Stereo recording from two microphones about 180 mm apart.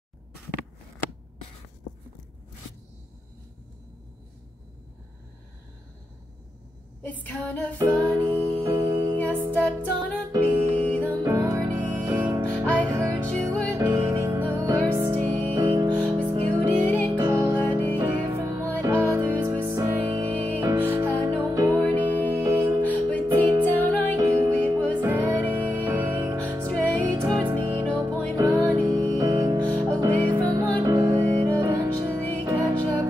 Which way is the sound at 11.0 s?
20° right (ahead or behind).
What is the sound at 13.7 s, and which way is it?
Music, 15° right (ahead or behind).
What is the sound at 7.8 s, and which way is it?
Music, 20° right (ahead or behind).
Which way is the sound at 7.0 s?
10° left (ahead or behind).